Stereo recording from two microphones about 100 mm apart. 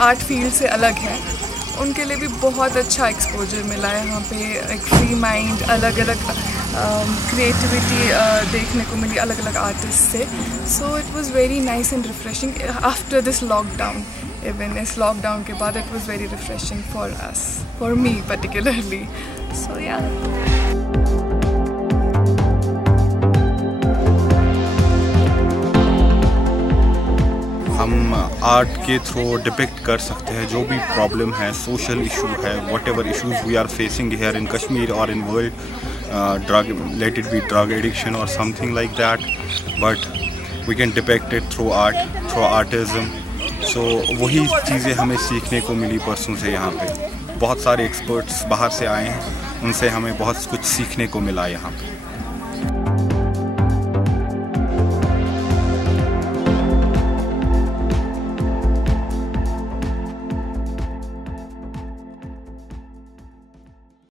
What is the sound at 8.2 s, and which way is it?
Speech, 5° right (ahead or behind).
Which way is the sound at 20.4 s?
25° right (ahead or behind).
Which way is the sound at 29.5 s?
5° left (ahead or behind).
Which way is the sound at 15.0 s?
5° left (ahead or behind).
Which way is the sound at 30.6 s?
25° right (ahead or behind).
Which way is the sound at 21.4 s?
Centre (ahead or behind).